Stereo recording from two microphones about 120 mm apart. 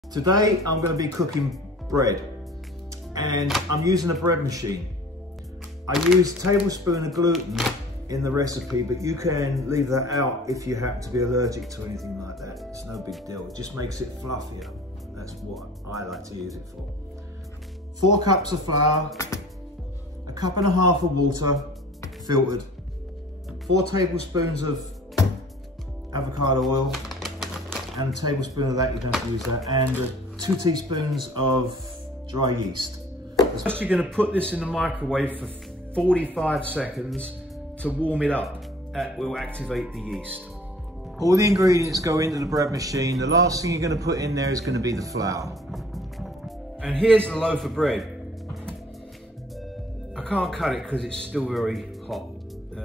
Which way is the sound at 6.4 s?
30° right (ahead or behind).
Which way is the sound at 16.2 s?
25° right (ahead or behind).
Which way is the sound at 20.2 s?
35° right (ahead or behind).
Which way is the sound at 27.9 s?
30° right (ahead or behind).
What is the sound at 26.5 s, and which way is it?
Typewriter, centre (ahead or behind).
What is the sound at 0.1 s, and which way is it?
Speech, 30° right (ahead or behind).